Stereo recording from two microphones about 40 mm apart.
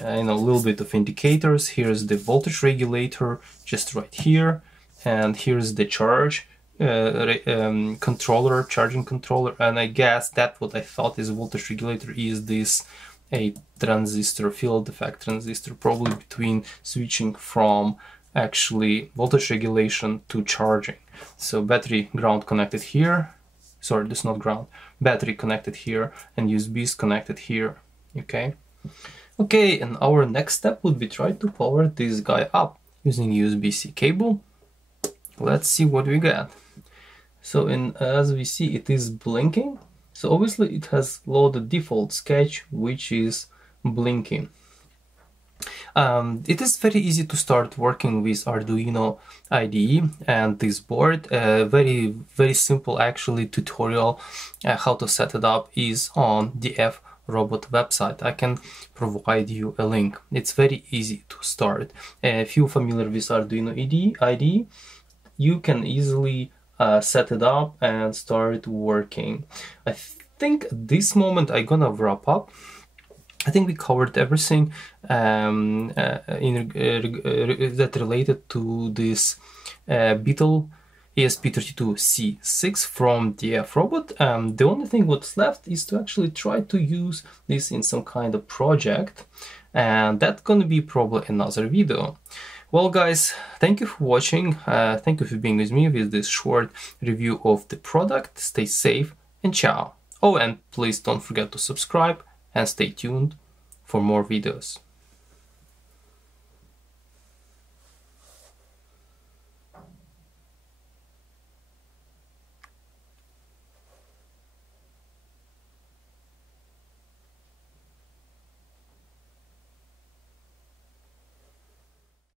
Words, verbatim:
and a little bit of indicators. Here's the voltage regulator just right here, and here's the charge uh, um, controller, charging controller, and I guess that what I thought is voltage regulator is this a transistor, field effect transistor, probably between switching from actually voltage regulation to charging. So battery ground connected here, sorry, this is not ground, battery connected here, and U S B is connected here. Okay, okay, and our next step would be try to power this guy up using U S B C cable. Let's see what we get. So in as we see, it is blinking. So obviously it has loaded default sketch, which is blinking. Um, it is very easy to start working with Arduino I D E and this board. Uh, very, very simple actually tutorial uh, how to set it up is on the F Robot website. I can provide you a link. It's very easy to start. Uh, if you're familiar with Arduino I D E, you can easily uh, set it up and start working. I think at this moment I'm gonna wrap up. I think we covered everything um, uh, in, uh, that related to this uh, Beetle E S P thirty-two C six from the F Robot. Um, the only thing what's left is to actually try to use this in some kind of project, and that's gonna be probably another video. Well guys, thank you for watching, uh, thank you for being with me with this short review of the product. Stay safe and ciao. Oh, and please don't forget to subscribe and stay tuned for more videos.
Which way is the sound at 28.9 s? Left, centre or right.
Centre.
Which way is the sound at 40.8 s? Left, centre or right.
Centre.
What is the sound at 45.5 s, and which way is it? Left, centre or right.
Speech, centre.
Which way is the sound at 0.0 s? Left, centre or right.
Centre.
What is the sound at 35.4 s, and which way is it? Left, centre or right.
Speech, centre.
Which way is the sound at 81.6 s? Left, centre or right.
Centre.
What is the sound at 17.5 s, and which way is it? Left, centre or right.
Speech, centre.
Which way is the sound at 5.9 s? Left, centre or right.
Centre.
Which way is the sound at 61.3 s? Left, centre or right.
Centre.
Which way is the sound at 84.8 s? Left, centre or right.
Left.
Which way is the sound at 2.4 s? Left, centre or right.
Centre.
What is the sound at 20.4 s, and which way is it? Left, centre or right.
Speech, centre.